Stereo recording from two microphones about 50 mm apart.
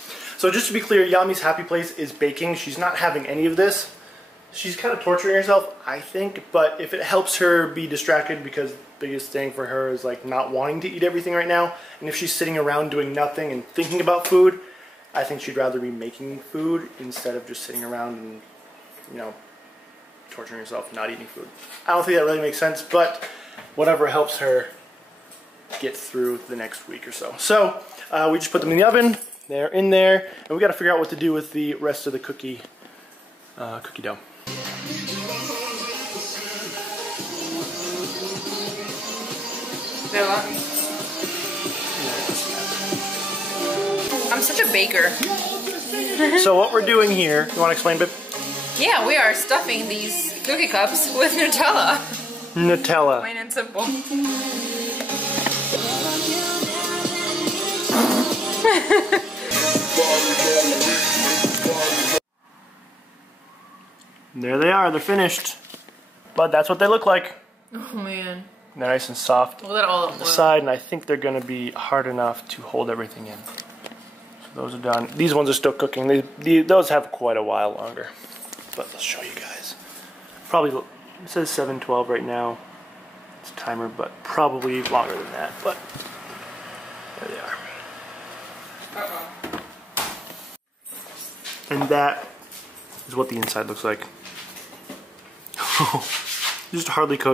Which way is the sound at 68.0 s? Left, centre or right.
Right.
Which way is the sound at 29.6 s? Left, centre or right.
Centre.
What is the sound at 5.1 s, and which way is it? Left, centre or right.
Speech, centre.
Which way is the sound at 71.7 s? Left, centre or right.
Centre.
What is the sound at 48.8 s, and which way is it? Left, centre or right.
A woman's voice, centre.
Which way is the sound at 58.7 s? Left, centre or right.
Centre.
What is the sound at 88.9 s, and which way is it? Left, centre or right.
Speech, centre.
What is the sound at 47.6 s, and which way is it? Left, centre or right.
Speech, centre.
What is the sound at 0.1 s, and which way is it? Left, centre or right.
Speech, centre.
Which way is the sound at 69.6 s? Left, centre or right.
Right.